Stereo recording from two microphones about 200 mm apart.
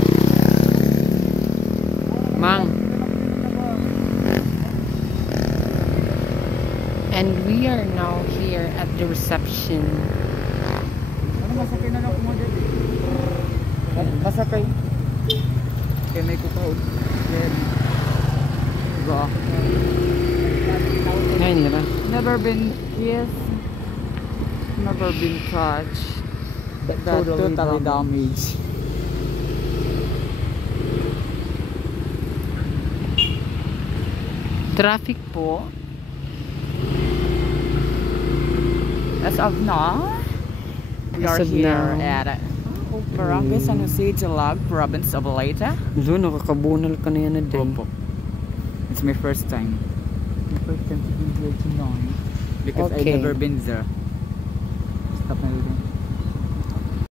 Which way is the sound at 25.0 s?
20° left (ahead or behind).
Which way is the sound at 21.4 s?
20° left (ahead or behind).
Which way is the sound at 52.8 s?
5° left (ahead or behind).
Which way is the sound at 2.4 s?
5° left (ahead or behind).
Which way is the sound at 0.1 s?
35° left (ahead or behind).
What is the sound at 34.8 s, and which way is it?
Speech, 20° left (ahead or behind).